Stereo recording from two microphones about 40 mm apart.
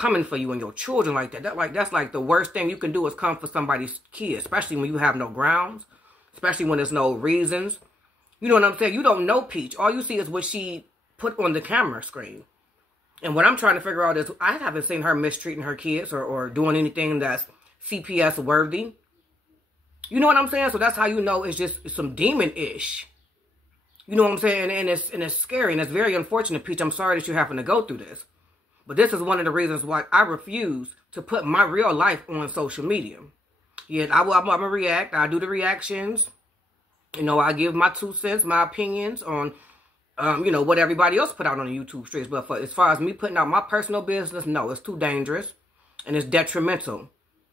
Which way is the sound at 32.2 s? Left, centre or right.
Right.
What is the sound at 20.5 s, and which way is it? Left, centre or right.
Speech, right.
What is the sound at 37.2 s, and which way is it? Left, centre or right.
Speech, right.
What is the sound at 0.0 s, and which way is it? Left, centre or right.
Speech, right.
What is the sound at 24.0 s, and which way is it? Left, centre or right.
Speech, right.